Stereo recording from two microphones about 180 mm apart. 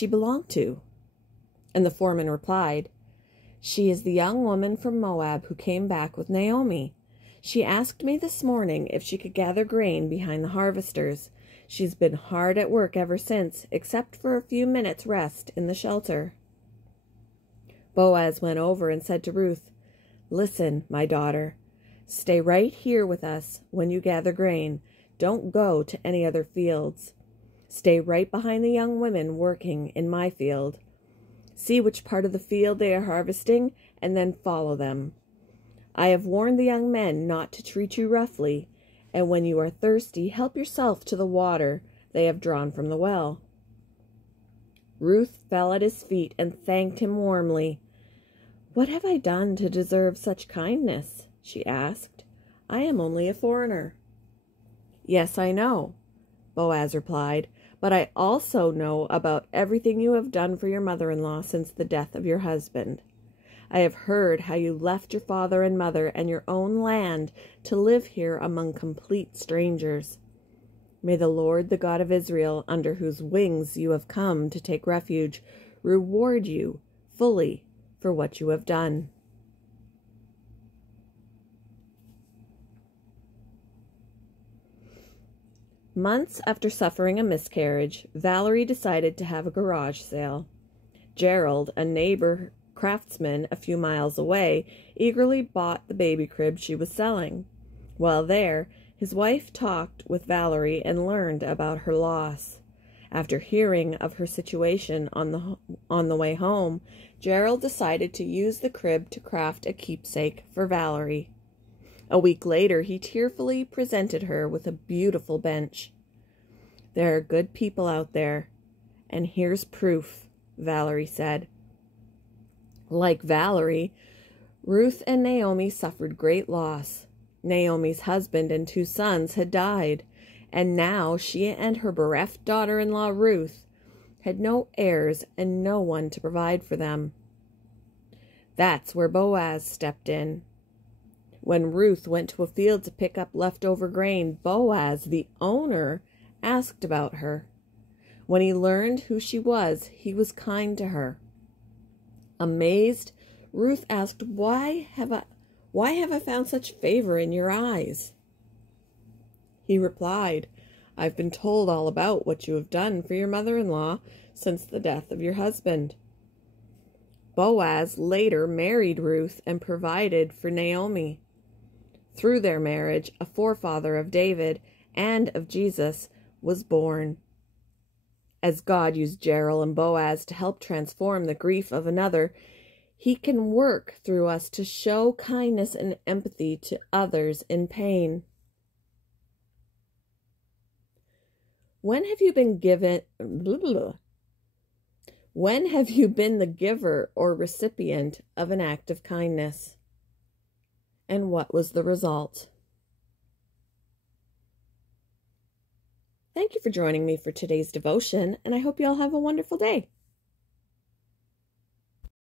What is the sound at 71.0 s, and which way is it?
Speech, 30° left (ahead or behind).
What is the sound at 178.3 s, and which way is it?
Speech, 35° left (ahead or behind).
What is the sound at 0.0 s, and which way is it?
A woman's voice, 30° left (ahead or behind).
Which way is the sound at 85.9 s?
30° left (ahead or behind).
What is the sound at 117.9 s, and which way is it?
Speech, 35° left (ahead or behind).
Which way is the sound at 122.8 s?
30° left (ahead or behind).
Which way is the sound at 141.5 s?
35° left (ahead or behind).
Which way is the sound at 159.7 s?
30° left (ahead or behind).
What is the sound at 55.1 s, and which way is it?
Speech, 40° left (ahead or behind).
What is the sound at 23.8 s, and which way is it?
Speech, 35° left (ahead or behind).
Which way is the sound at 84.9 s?
25° left (ahead or behind).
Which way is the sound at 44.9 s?
25° left (ahead or behind).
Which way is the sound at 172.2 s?
30° left (ahead or behind).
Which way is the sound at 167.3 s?
30° left (ahead or behind).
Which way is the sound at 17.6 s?
35° left (ahead or behind).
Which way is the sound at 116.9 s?
35° left (ahead or behind).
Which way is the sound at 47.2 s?
30° left (ahead or behind).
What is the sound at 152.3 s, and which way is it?
Speech, 30° left (ahead or behind).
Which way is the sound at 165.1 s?
35° left (ahead or behind).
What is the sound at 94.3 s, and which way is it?
Speech, 30° left (ahead or behind).